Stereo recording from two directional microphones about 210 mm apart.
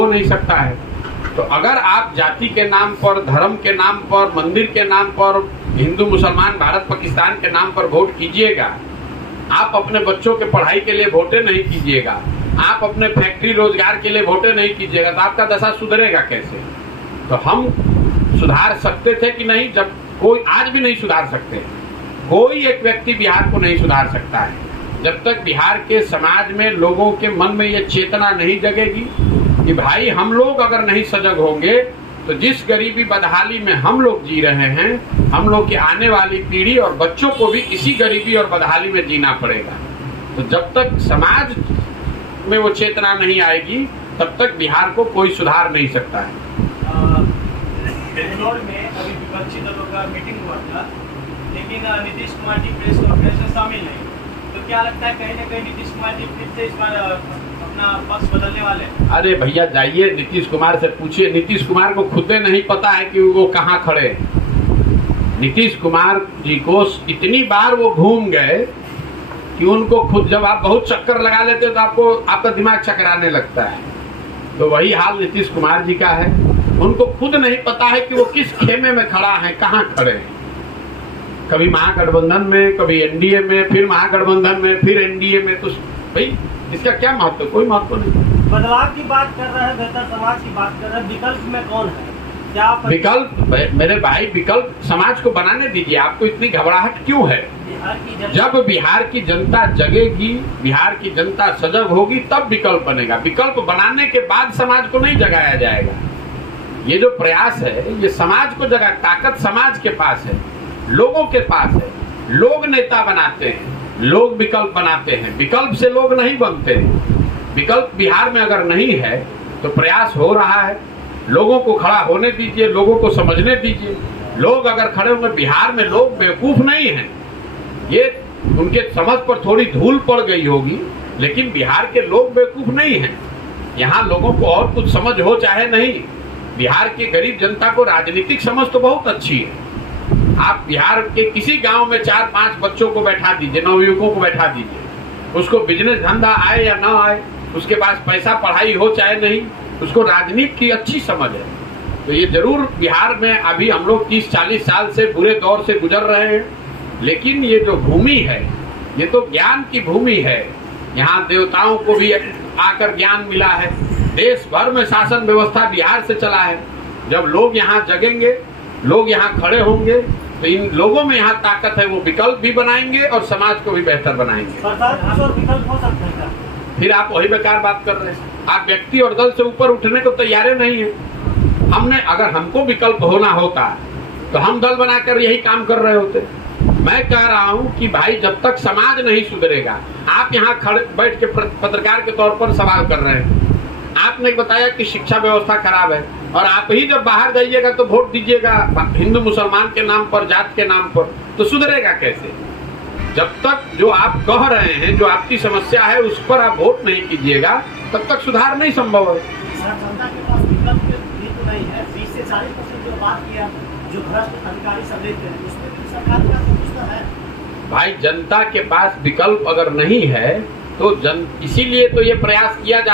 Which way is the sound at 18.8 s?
20° left (ahead or behind).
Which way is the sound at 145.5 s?
20° left (ahead or behind).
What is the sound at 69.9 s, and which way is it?
A man's voice, 20° left (ahead or behind).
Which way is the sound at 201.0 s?
25° left (ahead or behind).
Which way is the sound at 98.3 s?
20° left (ahead or behind).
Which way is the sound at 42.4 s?
25° left (ahead or behind).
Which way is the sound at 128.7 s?
20° left (ahead or behind).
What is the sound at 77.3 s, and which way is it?
A man's voice, 20° left (ahead or behind).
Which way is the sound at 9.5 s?
25° left (ahead or behind).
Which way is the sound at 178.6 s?
20° left (ahead or behind).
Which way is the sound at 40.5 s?
20° left (ahead or behind).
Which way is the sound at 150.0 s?
20° left (ahead or behind).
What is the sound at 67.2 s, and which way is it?
A man's voice, 20° left (ahead or behind).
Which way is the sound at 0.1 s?
20° left (ahead or behind).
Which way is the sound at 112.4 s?
25° left (ahead or behind).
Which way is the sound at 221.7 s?
20° left (ahead or behind).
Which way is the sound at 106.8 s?
20° left (ahead or behind).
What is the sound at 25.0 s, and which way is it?
Speech, 25° left (ahead or behind).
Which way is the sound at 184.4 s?
20° left (ahead or behind).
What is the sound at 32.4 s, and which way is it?
Speech, 20° left (ahead or behind).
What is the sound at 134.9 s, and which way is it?
Speech, 20° left (ahead or behind).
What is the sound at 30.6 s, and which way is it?
Speech, 25° left (ahead or behind).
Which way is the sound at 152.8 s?
20° left (ahead or behind).